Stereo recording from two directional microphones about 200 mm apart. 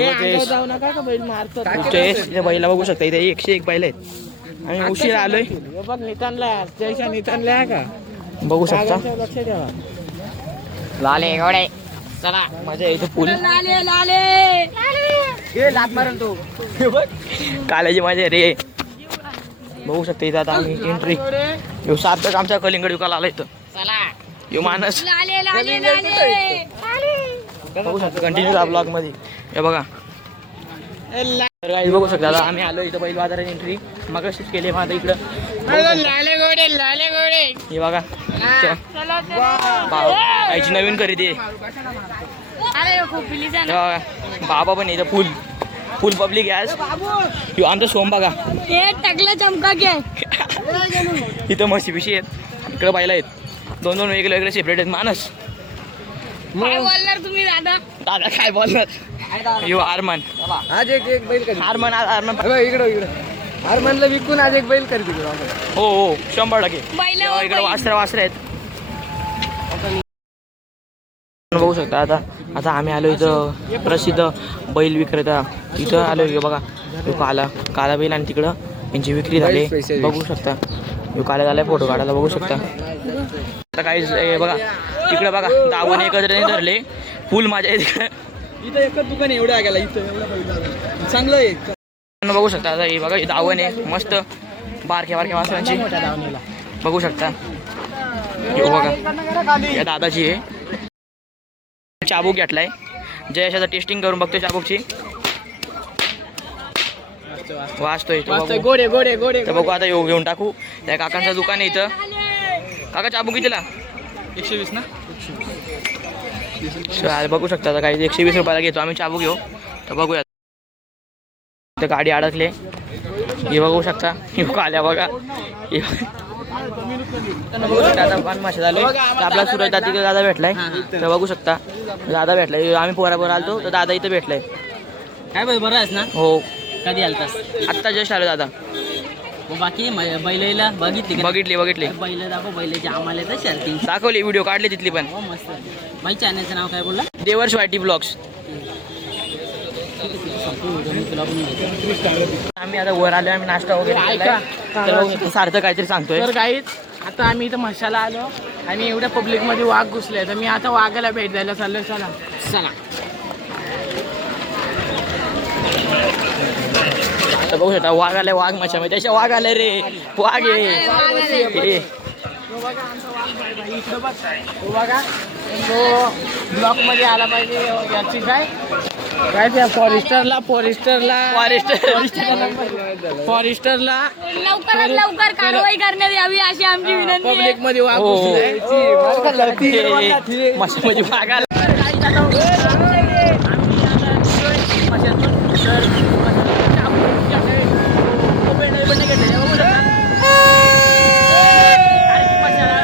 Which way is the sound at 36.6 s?
20° right (ahead or behind).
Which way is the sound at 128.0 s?
5° right (ahead or behind).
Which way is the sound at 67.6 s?
10° right (ahead or behind).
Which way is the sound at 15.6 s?
20° left (ahead or behind).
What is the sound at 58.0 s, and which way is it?
Speech, 35° right (ahead or behind).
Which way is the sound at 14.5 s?
40° right (ahead or behind).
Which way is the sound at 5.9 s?
25° left (ahead or behind).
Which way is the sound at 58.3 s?
50° right (ahead or behind).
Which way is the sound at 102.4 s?
15° right (ahead or behind).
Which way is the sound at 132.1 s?
15° right (ahead or behind).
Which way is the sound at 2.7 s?
35° left (ahead or behind).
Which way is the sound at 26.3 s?
Centre (ahead or behind).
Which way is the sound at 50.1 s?
35° right (ahead or behind).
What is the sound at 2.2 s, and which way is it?
Speech, 15° left (ahead or behind).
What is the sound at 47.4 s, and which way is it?
Speech, 35° right (ahead or behind).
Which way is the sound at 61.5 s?
25° right (ahead or behind).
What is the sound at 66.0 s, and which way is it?
Speech, 10° right (ahead or behind).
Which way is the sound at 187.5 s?
50° right (ahead or behind).